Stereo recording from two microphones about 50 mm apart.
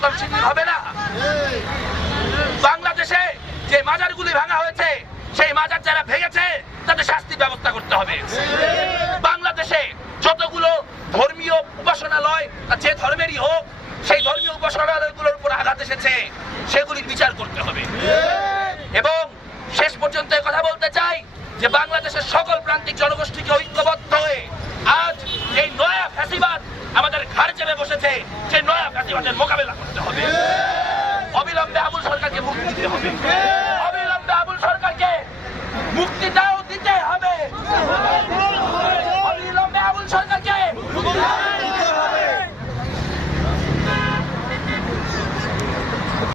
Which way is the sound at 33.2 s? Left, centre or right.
Right.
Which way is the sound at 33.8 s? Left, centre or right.
Centre.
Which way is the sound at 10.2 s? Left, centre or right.
Centre.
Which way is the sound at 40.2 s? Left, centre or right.
Centre.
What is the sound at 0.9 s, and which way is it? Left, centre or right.
A man's voice, centre.